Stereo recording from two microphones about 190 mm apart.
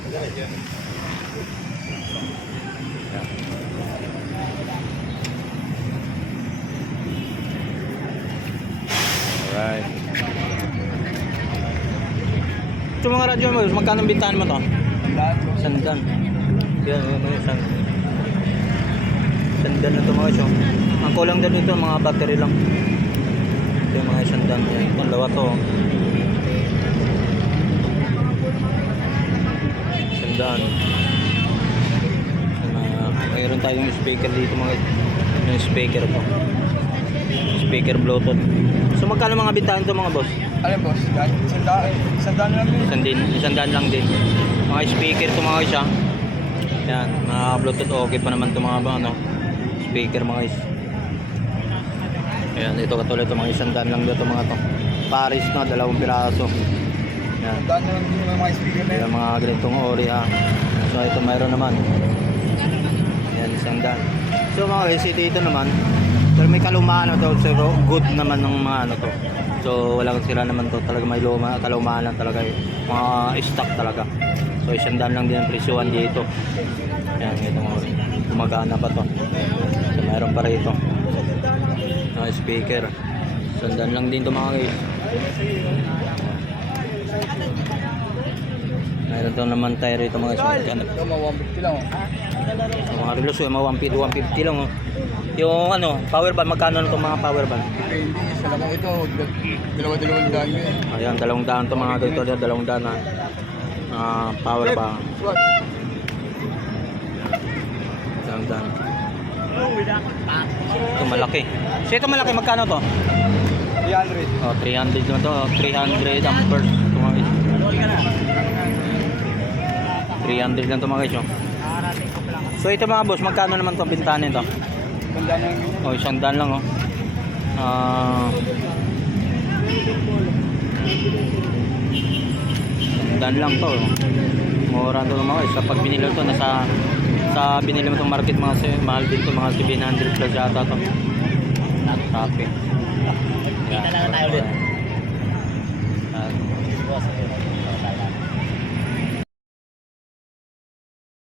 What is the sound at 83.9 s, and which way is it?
A man's voice, 25° left (ahead or behind).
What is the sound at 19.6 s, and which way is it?
Speech, 15° left (ahead or behind).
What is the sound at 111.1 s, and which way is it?
Speech, centre (ahead or behind).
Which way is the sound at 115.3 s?
10° left (ahead or behind).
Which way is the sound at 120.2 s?
Centre (ahead or behind).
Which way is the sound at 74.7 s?
10° left (ahead or behind).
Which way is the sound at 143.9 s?
40° right (ahead or behind).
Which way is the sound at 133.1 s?
10° left (ahead or behind).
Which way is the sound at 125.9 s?
5° left (ahead or behind).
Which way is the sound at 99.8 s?
5° left (ahead or behind).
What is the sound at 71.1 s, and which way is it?
Speech, 15° left (ahead or behind).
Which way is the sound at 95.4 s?
5° left (ahead or behind).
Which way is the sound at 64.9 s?
15° left (ahead or behind).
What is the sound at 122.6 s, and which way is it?
Speech, 15° left (ahead or behind).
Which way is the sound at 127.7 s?
5° left (ahead or behind).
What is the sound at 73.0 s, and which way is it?
Speech, 10° left (ahead or behind).